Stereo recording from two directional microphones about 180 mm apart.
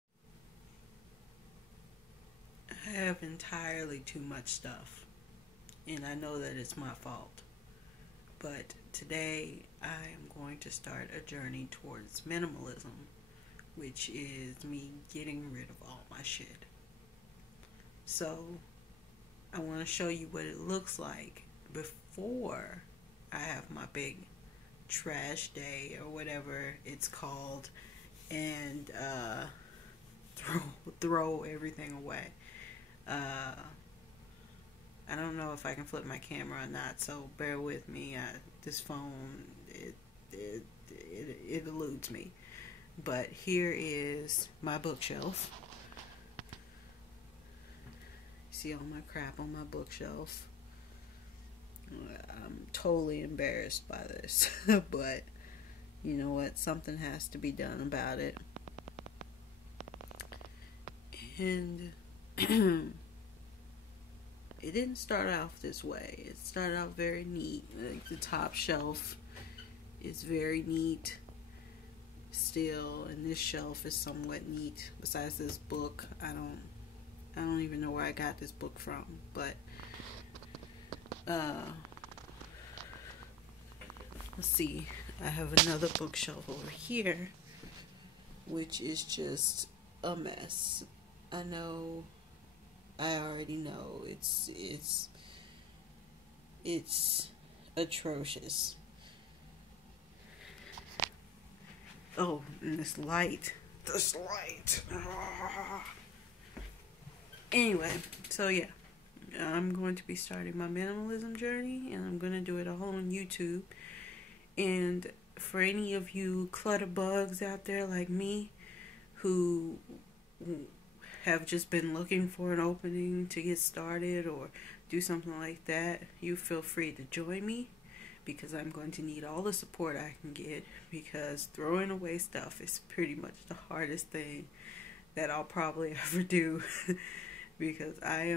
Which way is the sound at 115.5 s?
10° left (ahead or behind).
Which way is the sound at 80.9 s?
20° left (ahead or behind).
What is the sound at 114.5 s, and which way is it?
Speech, 10° left (ahead or behind).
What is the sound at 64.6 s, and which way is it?
Speech, 60° left (ahead or behind).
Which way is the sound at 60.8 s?
60° left (ahead or behind).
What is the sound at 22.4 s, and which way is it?
Speech, 10° left (ahead or behind).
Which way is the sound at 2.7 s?
10° left (ahead or behind).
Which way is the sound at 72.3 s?
60° left (ahead or behind).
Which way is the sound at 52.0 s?
55° left (ahead or behind).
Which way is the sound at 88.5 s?
25° right (ahead or behind).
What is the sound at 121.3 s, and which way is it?
Speech, 10° left (ahead or behind).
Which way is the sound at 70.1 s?
60° left (ahead or behind).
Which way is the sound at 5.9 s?
10° left (ahead or behind).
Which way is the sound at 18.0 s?
10° left (ahead or behind).